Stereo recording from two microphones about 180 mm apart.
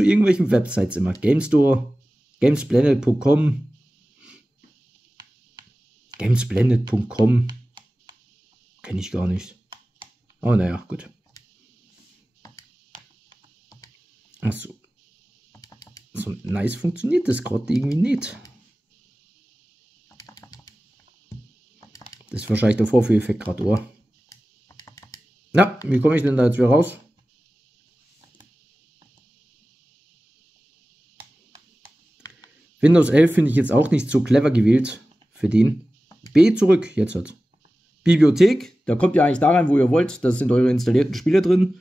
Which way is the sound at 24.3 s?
20° left (ahead or behind).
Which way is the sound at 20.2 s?
20° left (ahead or behind).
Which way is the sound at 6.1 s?
5° right (ahead or behind).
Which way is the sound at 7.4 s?
25° right (ahead or behind).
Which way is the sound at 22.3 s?
10° right (ahead or behind).